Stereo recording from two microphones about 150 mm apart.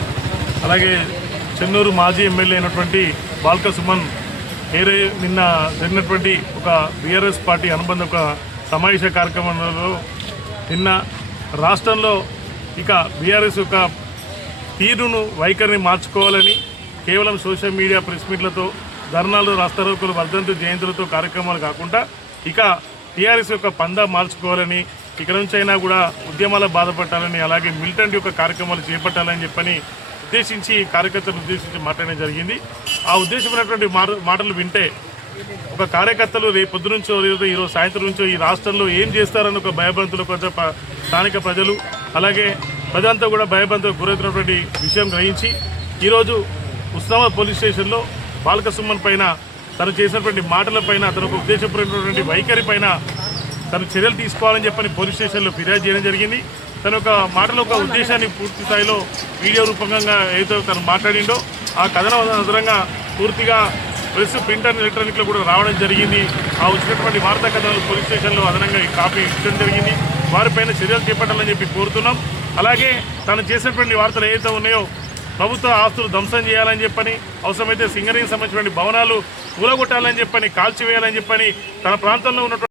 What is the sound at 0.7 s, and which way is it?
Speech, 20° left (ahead or behind).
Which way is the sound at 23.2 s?
20° left (ahead or behind).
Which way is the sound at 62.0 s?
15° left (ahead or behind).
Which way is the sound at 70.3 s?
15° left (ahead or behind).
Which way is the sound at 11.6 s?
20° left (ahead or behind).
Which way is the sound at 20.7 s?
20° left (ahead or behind).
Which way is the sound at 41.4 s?
20° left (ahead or behind).